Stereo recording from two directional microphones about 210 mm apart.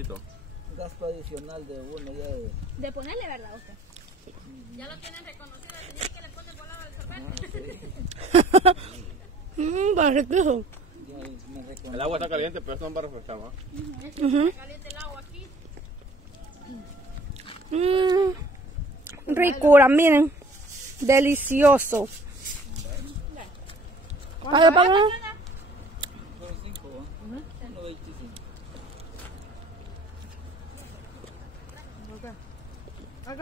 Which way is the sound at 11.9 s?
25° right (ahead or behind).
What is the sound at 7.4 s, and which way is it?
Speech, 30° right (ahead or behind).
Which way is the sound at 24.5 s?
20° right (ahead or behind).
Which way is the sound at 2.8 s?
40° right (ahead or behind).